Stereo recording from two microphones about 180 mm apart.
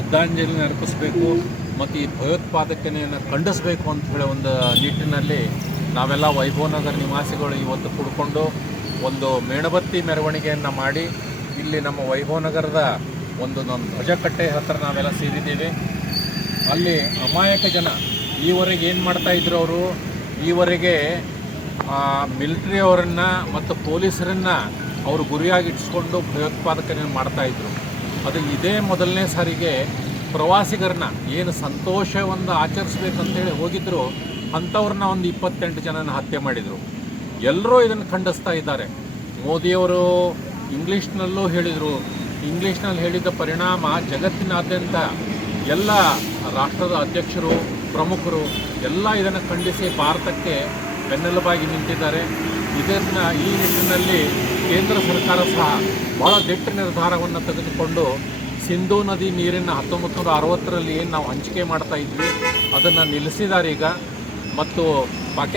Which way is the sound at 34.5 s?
5° left (ahead or behind).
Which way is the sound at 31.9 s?
10° left (ahead or behind).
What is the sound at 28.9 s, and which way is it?
Speech, 10° left (ahead or behind).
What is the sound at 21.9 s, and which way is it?
Speech, centre (ahead or behind).